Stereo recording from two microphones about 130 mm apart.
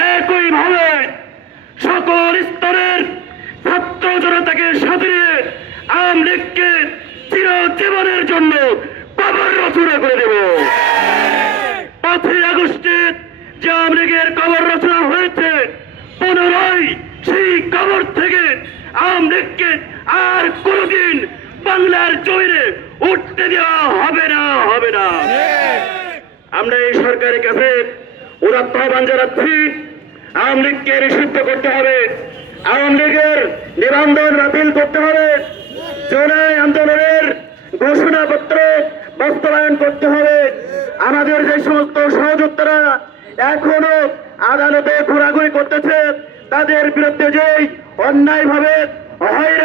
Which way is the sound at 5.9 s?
40° left (ahead or behind).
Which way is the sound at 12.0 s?
40° left (ahead or behind).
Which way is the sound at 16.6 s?
40° left (ahead or behind).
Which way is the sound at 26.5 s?
35° left (ahead or behind).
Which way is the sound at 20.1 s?
40° left (ahead or behind).